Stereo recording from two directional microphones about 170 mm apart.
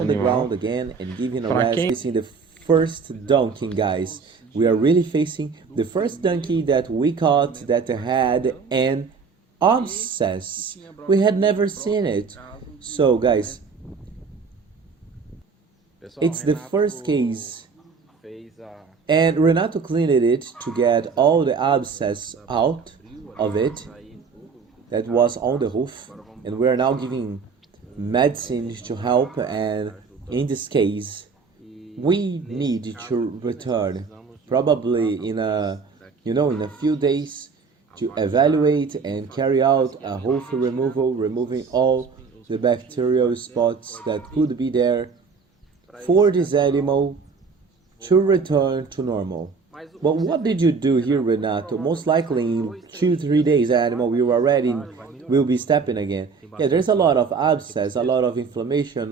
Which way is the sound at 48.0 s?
25° right (ahead or behind).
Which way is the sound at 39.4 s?
25° right (ahead or behind).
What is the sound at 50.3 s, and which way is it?
Speech, 25° right (ahead or behind).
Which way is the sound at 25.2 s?
25° right (ahead or behind).